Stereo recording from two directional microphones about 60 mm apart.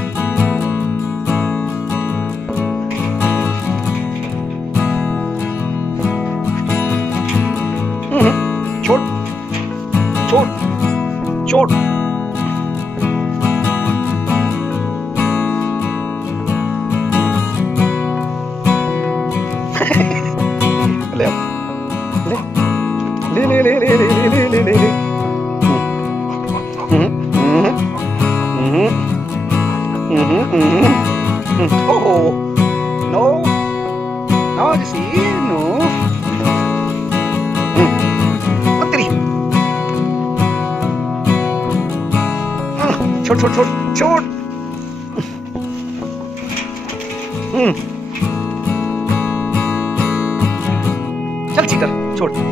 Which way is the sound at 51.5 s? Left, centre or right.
Centre.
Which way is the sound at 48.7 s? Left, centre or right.
Left.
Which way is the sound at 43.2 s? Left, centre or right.
Centre.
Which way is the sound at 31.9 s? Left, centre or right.
Centre.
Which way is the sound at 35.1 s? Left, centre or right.
Centre.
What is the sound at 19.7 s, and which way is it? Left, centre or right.
Music, left.